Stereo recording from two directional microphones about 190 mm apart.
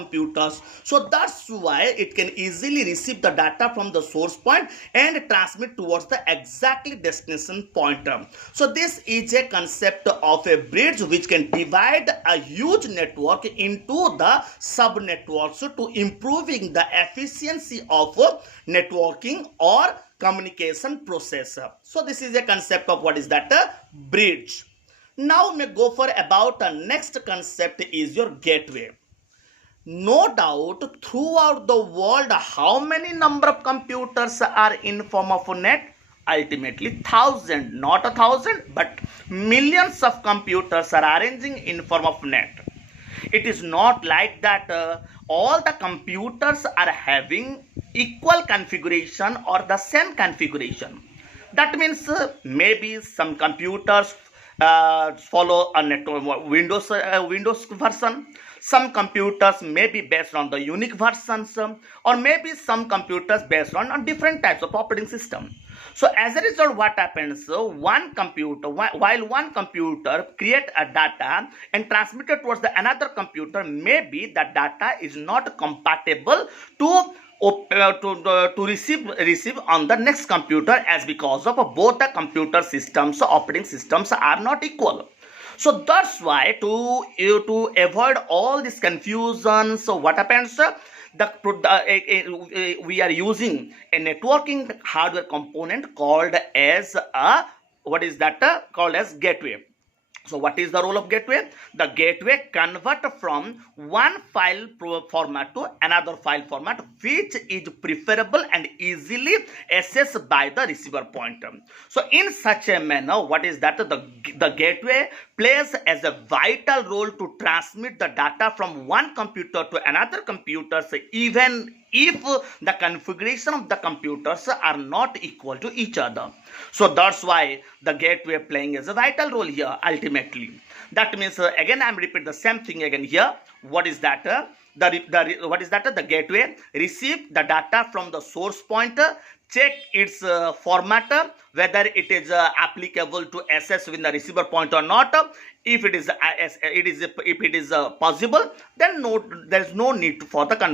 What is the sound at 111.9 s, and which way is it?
Speech, 5° right (ahead or behind).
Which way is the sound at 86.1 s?
5° right (ahead or behind).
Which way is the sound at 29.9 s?
40° right (ahead or behind).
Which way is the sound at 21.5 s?
45° right (ahead or behind).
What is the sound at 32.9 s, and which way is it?
Speech, 5° left (ahead or behind).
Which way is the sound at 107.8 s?
Centre (ahead or behind).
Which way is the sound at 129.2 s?
Centre (ahead or behind).